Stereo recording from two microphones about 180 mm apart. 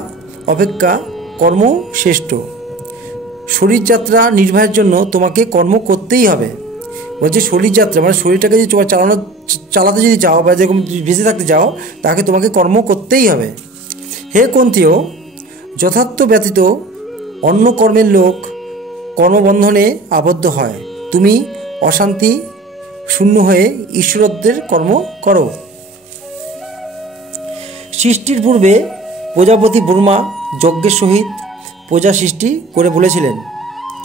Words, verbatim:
অপেক্ষা কর্ম শ্রেষ্ঠ। শরীরযাত্রা নির্বাহের জন্য তোমাকে কর্ম করতেই হবে। বলছে শরীরযাত্রা মানে শরীরটাকে যদি তোমার চালানো চালাতে যদি চাও বা যেরকম বেঁচে থাকতে চাও তাকে তোমাকে কর্ম করতেই হবে। হে কুন্তীয়, যথার্থ ব্যতীত অন্য কর্মের লোক কর্মবন্ধনে আবদ্ধ হয়। তুমি অশান্তি শূন্য হয়ে ঈশ্বরত্বের কর্ম করো। সৃষ্টির পূর্বে প্রজাপতি ব্রহ্মা যজ্ঞের সহিত প্রজা সৃষ্টি করে বলেছিলেন,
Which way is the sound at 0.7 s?
50° right (ahead or behind).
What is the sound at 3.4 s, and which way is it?
Speech, 50° right (ahead or behind).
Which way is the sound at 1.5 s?
40° right (ahead or behind).